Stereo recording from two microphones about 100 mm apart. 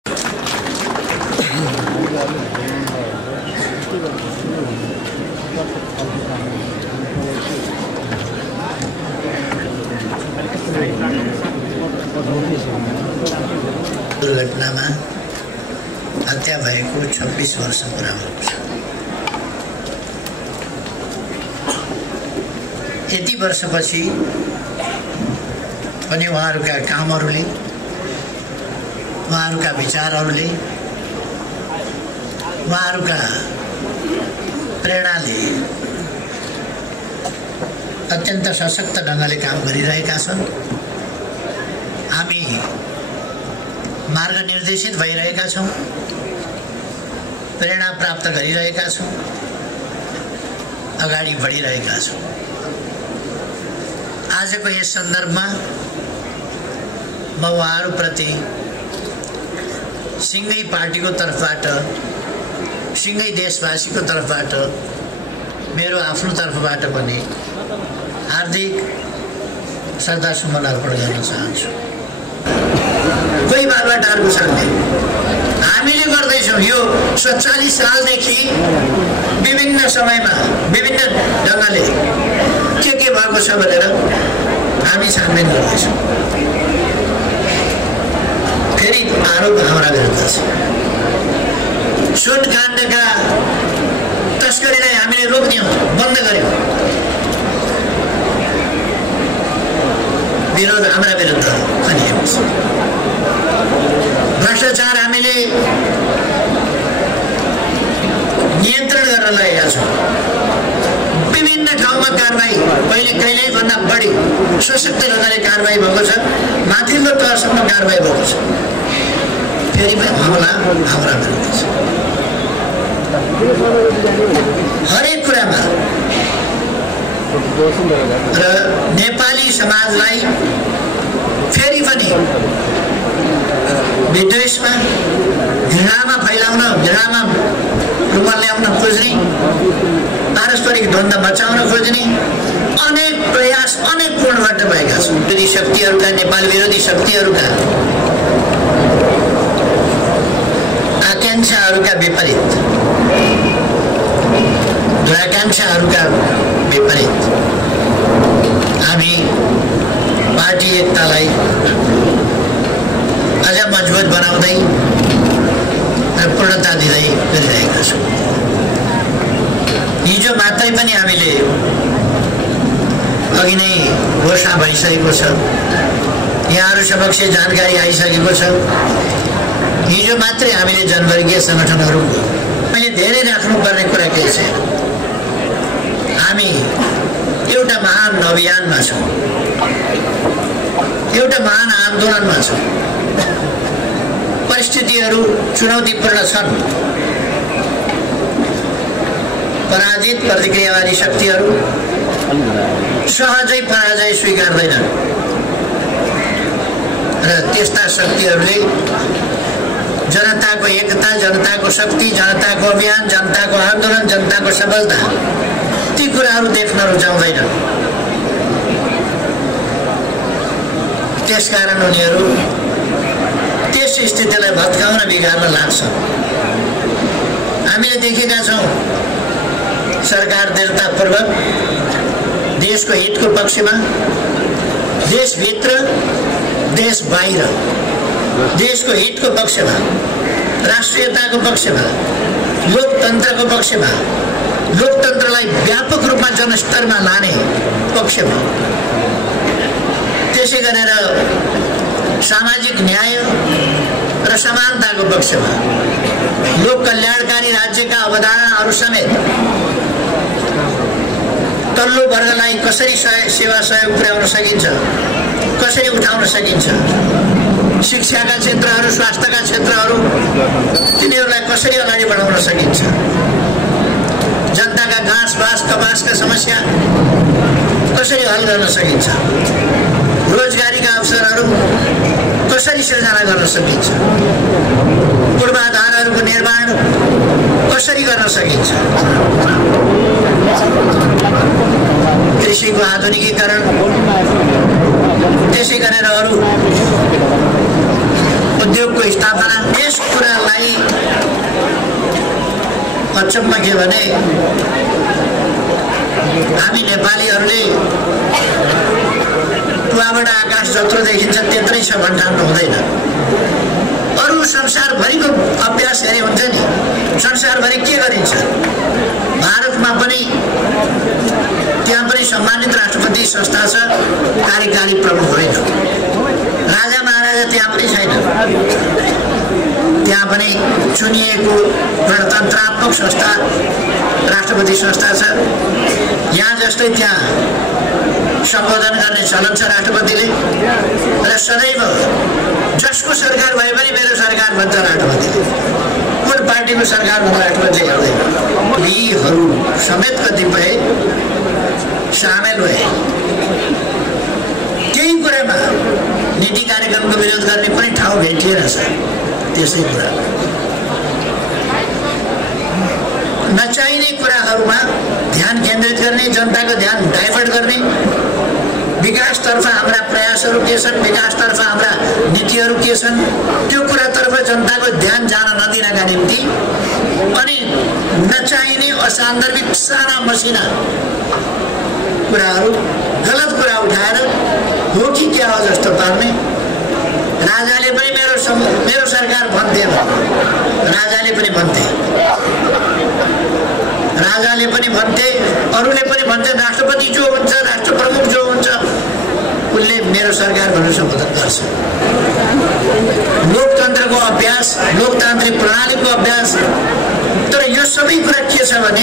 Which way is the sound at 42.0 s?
35° right (ahead or behind).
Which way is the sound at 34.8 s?
30° right (ahead or behind).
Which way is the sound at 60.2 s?
35° right (ahead or behind).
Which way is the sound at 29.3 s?
30° right (ahead or behind).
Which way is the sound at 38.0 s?
30° right (ahead or behind).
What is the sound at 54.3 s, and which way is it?
A man's voice, 35° right (ahead or behind).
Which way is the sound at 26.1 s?
30° right (ahead or behind).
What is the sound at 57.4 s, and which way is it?
A man's voice, 35° right (ahead or behind).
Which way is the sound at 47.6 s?
35° right (ahead or behind).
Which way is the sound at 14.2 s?
30° right (ahead or behind).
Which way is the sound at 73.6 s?
35° right (ahead or behind).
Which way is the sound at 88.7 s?
35° right (ahead or behind).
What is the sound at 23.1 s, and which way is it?
Speech, 30° right (ahead or behind).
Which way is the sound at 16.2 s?
30° right (ahead or behind).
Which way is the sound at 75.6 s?
40° right (ahead or behind).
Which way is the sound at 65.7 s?
35° right (ahead or behind).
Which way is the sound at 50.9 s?
35° right (ahead or behind).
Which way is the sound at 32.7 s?
30° right (ahead or behind).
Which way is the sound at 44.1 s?
35° right (ahead or behind).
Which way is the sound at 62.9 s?
35° right (ahead or behind).